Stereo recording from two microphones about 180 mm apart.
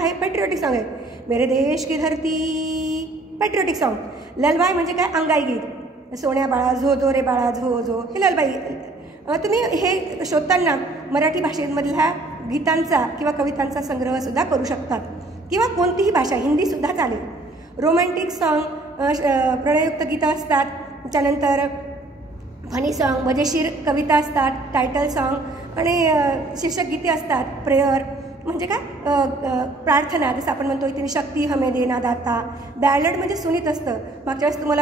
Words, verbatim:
आहे patriotic song आहे. मेरे देश की धरती पेट्रियोटिक सॉन्ग. ललबाई म्हणजे काय, अंगाई गीत. सोन्या बाळा झो झो रे बाळा झो झो, हे ललबाई. तुम्ही हे शोधताना मराठी भाषेमधल्या गीतांचा किंवा कवितांचा संग्रहसुद्धा करू शकतात, किंवा कोणतीही भाषा, हिंदीसुद्धा चालेल. रोमॅन्टिक सॉन्ग, प्रणययुक्त गीतं असतात. त्याच्यानंतर फनी सॉन्ग, मजेशीर कविता असतात, टायटल सॉन्ग आणि शीर्षक गीते असतात. प्रेयर म्हणजे काय, प्रार्थना, जसं आपण म्हणतो इथे शक्ती हमे देना दाता. बॅलड म्हणजे सुनीत असतं. मागच्या वेळेस तुम्हाला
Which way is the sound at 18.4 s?
20° right (ahead or behind).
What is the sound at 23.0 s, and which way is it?
A woman's voice, 20° right (ahead or behind).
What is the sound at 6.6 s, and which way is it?
A woman's voice, 20° right (ahead or behind).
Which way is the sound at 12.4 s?
20° right (ahead or behind).